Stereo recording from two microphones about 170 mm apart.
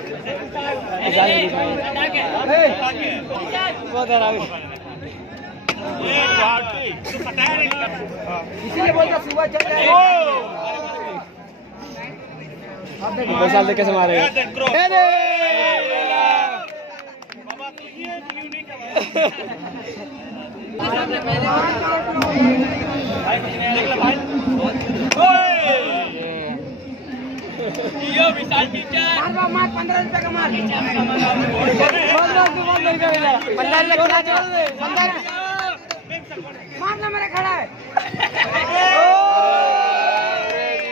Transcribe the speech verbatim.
इसीलिए बोलता सुबह चल जाए। साल से कैसे मारे विशाल पंद्रह रुपए का मार मारना मेरा खड़ा है।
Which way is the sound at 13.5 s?
30° right (ahead or behind).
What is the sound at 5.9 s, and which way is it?
Speech, 35° right (ahead or behind).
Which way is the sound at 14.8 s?
25° right (ahead or behind).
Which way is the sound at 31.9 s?
35° right (ahead or behind).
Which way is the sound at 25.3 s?
40° right (ahead or behind).